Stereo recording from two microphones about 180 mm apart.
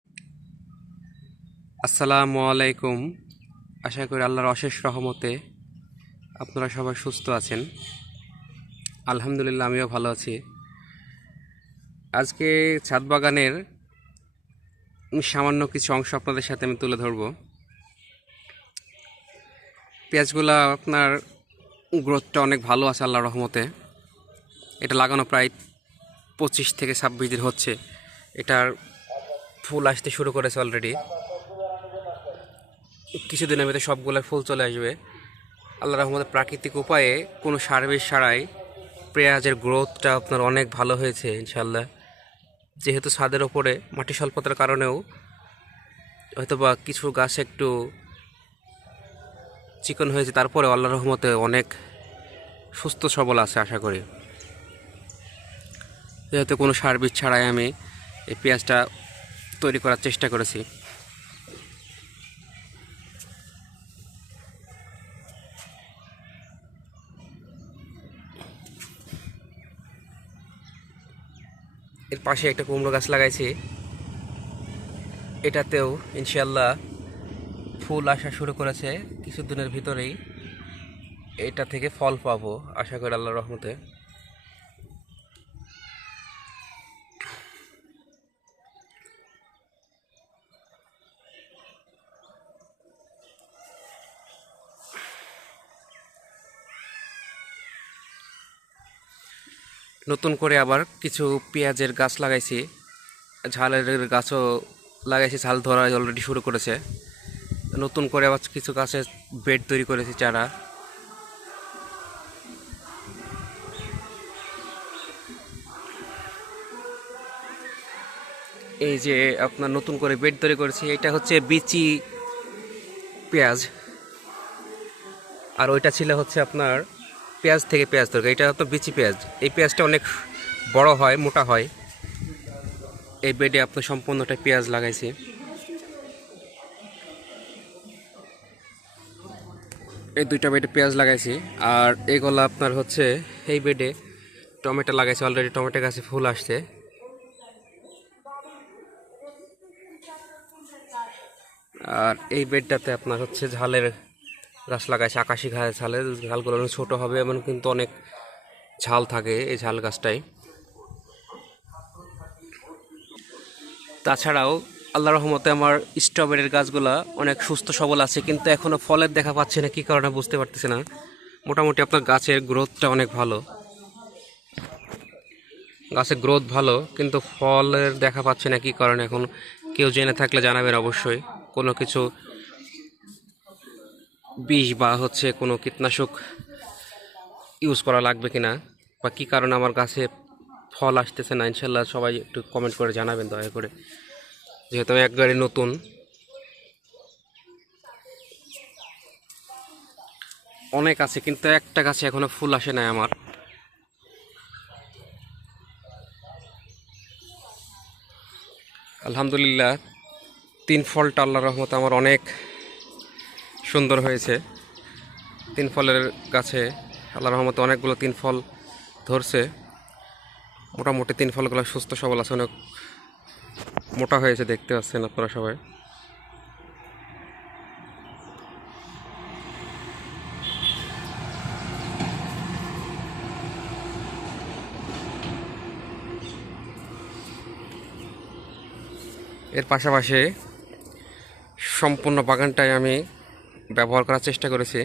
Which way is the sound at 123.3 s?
5° right (ahead or behind).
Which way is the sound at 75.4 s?
Centre (ahead or behind).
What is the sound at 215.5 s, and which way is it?
Speech, centre (ahead or behind).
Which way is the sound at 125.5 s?
10° right (ahead or behind).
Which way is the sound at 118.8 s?
5° right (ahead or behind).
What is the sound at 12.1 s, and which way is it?
A man's voice, 15° right (ahead or behind).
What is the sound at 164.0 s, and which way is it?
Speech, 5° right (ahead or behind).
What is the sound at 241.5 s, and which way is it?
Speech, centre (ahead or behind).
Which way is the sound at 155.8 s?
5° left (ahead or behind).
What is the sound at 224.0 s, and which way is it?
Speech, centre (ahead or behind).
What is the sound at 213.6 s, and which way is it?
Speech, centre (ahead or behind).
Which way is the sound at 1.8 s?
5° right (ahead or behind).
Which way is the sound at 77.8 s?
Centre (ahead or behind).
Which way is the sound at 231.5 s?
10° right (ahead or behind).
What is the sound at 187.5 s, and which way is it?
A man's voice, 5° left (ahead or behind).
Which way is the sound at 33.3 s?
Centre (ahead or behind).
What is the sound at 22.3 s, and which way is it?
Speech, 5° right (ahead or behind).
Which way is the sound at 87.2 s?
Centre (ahead or behind).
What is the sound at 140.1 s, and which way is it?
Speech, 15° left (ahead or behind).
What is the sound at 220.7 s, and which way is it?
A man's voice, 10° left (ahead or behind).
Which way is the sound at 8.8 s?
10° right (ahead or behind).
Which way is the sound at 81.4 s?
5° right (ahead or behind).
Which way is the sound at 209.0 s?
Centre (ahead or behind).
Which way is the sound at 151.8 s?
10° left (ahead or behind).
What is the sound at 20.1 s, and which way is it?
A man's voice, centre (ahead or behind).